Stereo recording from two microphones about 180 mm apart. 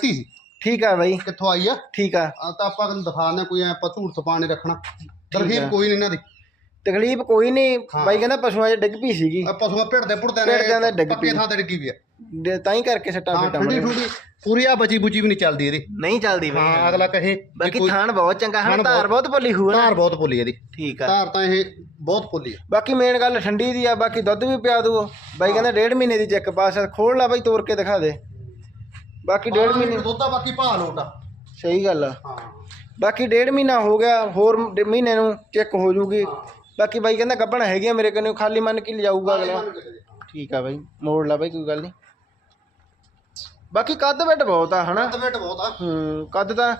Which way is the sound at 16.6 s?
60° left (ahead or behind).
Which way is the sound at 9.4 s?
55° left (ahead or behind).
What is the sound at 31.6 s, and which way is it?
A man's voice, 5° left (ahead or behind).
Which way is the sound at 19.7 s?
60° left (ahead or behind).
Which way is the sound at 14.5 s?
55° left (ahead or behind).